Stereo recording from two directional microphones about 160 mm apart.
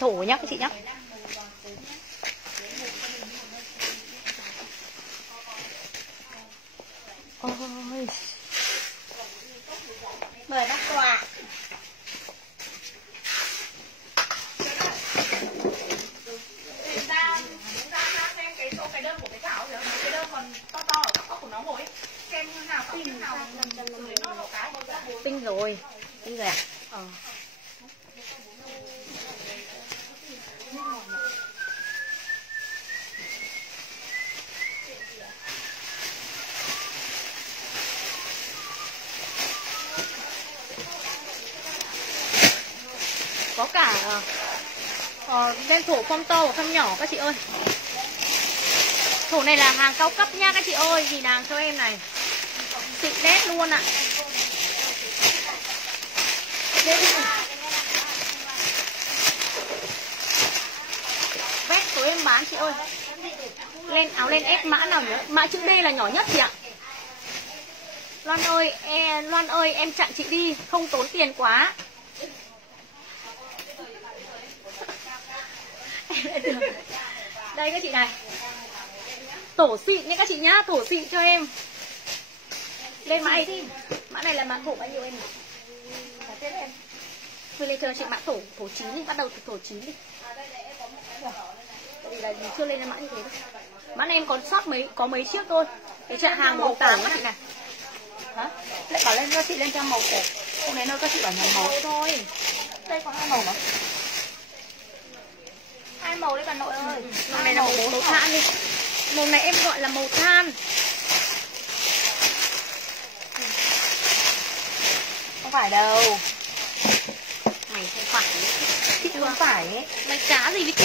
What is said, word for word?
thổ nhá các chị nhá. Ôi. Mời bác quà. Ra ra xem cái số cái đơn của cái chảo rồi, cái đơn còn to to ở góc của nó ngồi xem như nào có như nào nó nó cái tinh rồi. Tinh rồi à? Ờ. Có cả uh, lên thổ phong to và phong nhỏ các chị ơi. Thổ này là hàng cao cấp nha các chị ơi. Nhìn hàng cho em này, xịn đét luôn ạ. Vét của em bán chị ơi. Lên áo lên ép mã nào nữa? Mã chữ D là nhỏ nhất chị ạ. Loan ơi, e, Loan ơi em chặn chị đi, không tốn tiền quá. Đây các chị này, tổ xịn nhé các chị nhá, tổ xịn cho em. Lên mã ấy đi. Mã này là mã thổ bao nhiêu em nhỉ? Thôi lên cho chị mã thổ, thổ chín đi, bắt đầu từ thổ chín đi. Tại vì là chưa lên mã như thế đâu. Mã này em còn sót mấy, có mấy chiếc thôi. Cái chợ hàng màu tám các chị này. Hả? Lại bảo lên các chị lên cho màu cổ. Hôm nay nơi các chị bảo nhà màu thôi. Đây có hai màu mà. Hai màu đấy bà nội ơi. Màu này là màu, màu than đi. Màu này em gọi là màu than. Không phải đâu. Mày không phải. Chị không phải ấy. Mày cá gì với chị?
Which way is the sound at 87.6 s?
15° right (ahead or behind).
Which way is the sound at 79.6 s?
20° right (ahead or behind).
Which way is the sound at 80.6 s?
15° right (ahead or behind).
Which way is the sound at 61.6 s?
15° right (ahead or behind).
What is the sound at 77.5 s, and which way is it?
A woman's voice, 15° right (ahead or behind).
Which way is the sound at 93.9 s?
15° right (ahead or behind).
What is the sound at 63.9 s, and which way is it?
A woman's voice, 15° right (ahead or behind).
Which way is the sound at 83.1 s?
15° right (ahead or behind).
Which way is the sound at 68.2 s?
15° right (ahead or behind).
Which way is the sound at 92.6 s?
20° right (ahead or behind).